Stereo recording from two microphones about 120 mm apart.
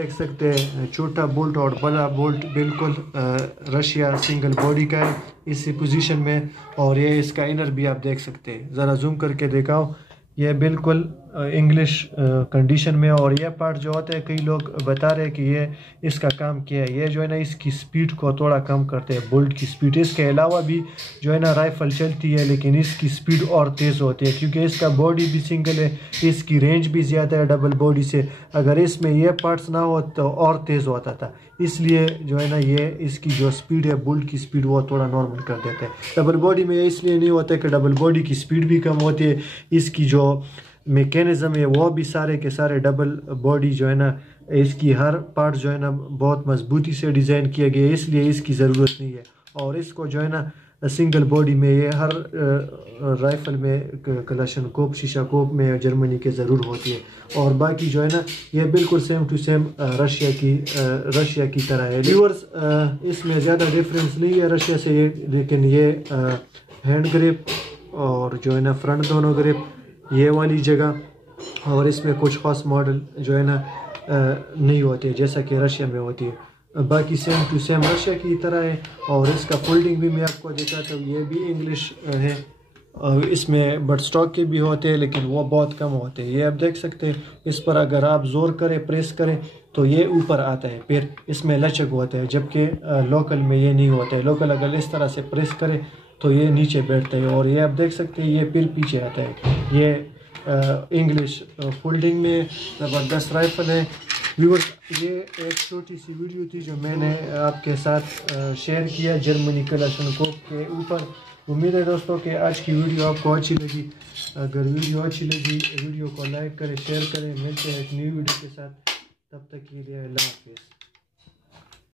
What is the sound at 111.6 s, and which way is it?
Speech, 50° right (ahead or behind).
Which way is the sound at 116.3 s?
50° right (ahead or behind).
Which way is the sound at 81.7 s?
90° right.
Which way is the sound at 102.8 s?
25° right (ahead or behind).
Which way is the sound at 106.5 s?
45° right (ahead or behind).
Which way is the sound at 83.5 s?
55° right (ahead or behind).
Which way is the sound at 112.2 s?
60° right (ahead or behind).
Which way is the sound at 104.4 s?
45° right (ahead or behind).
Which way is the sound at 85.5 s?
55° right (ahead or behind).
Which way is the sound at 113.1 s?
40° right (ahead or behind).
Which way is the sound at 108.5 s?
60° right (ahead or behind).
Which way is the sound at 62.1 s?
45° right (ahead or behind).